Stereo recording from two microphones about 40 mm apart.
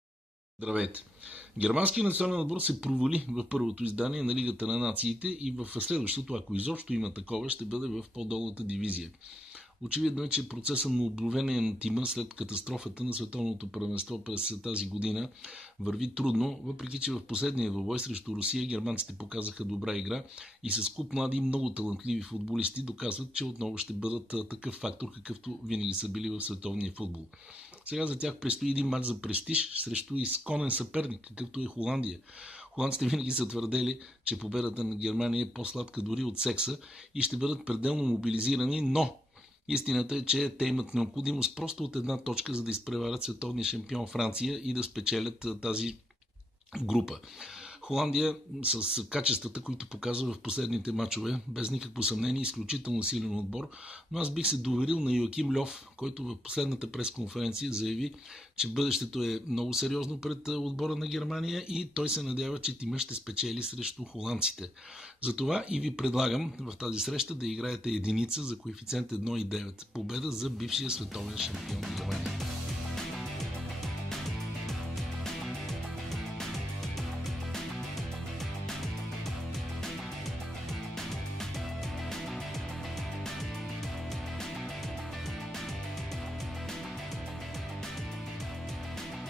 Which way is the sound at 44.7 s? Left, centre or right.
Centre.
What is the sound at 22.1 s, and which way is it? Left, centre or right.
Speech, centre.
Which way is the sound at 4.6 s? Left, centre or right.
Centre.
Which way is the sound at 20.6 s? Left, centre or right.
Right.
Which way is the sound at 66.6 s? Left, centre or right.
Centre.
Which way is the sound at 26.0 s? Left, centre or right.
Centre.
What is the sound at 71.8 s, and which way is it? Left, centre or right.
Music, centre.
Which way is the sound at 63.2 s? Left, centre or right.
Centre.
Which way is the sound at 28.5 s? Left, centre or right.
Centre.